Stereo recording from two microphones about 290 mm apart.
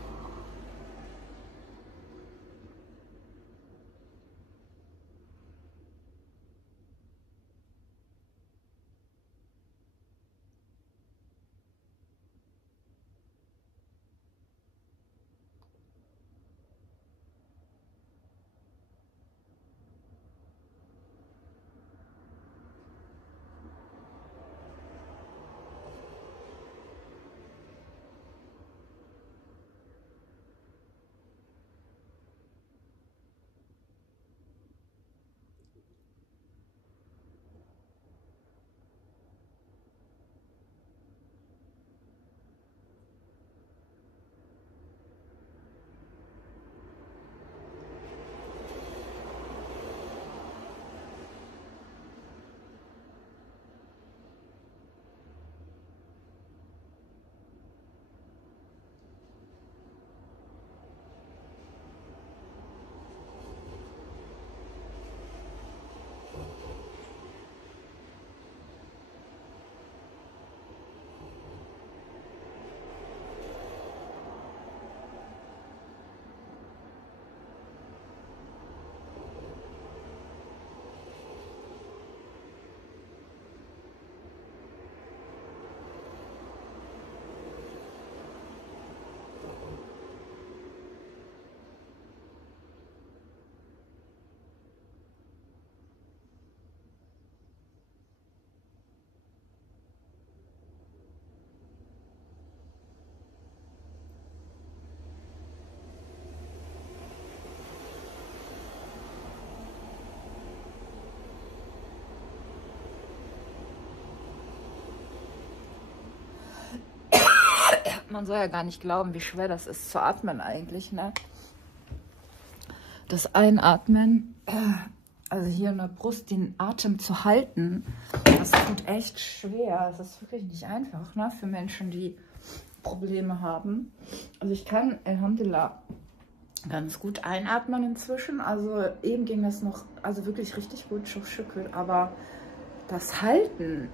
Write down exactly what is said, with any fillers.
Man soll ja gar nicht glauben, wie schwer das ist zu atmen eigentlich, ne? Das Einatmen, also hier in der Brust den Atem zu halten, das tut echt schwer. Das ist wirklich nicht einfach, ne? Für Menschen, die Probleme haben. Also ich kann, Alhamdulillah, ganz gut einatmen inzwischen. Also eben ging das noch, also wirklich richtig gut, aber das Halten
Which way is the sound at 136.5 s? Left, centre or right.
Centre.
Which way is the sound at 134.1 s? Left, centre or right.
Right.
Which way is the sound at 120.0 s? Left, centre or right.
Centre.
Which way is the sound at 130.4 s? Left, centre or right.
Centre.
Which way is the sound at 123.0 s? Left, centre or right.
Centre.